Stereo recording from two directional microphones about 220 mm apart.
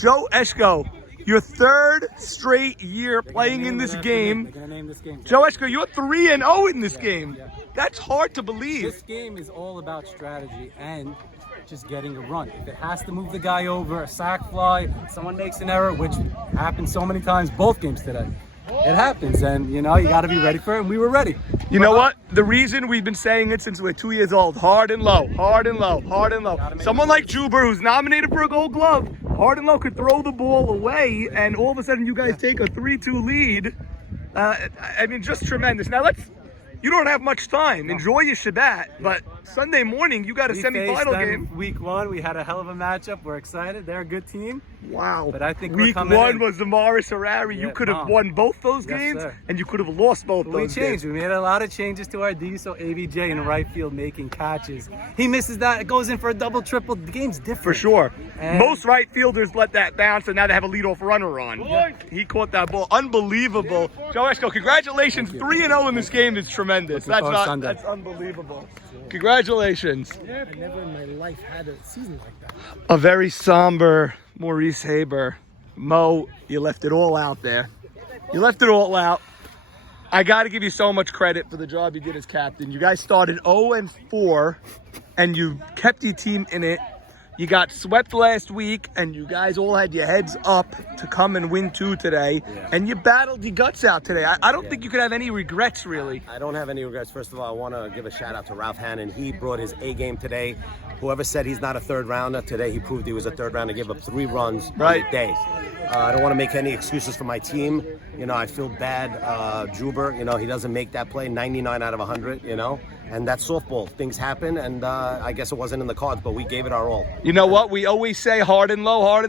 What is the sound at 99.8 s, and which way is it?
Speech, 65° right (ahead or behind).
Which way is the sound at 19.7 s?
15° right (ahead or behind).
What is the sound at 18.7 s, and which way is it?
Speech, 45° right (ahead or behind).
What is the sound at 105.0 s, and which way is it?
A man's voice, 50° right (ahead or behind).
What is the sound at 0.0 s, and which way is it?
Speech, 15° right (ahead or behind).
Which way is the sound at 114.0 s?
10° right (ahead or behind).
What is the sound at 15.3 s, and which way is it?
Speech, 5° right (ahead or behind).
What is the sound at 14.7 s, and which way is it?
Speech, 20° right (ahead or behind).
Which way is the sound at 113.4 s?
25° right (ahead or behind).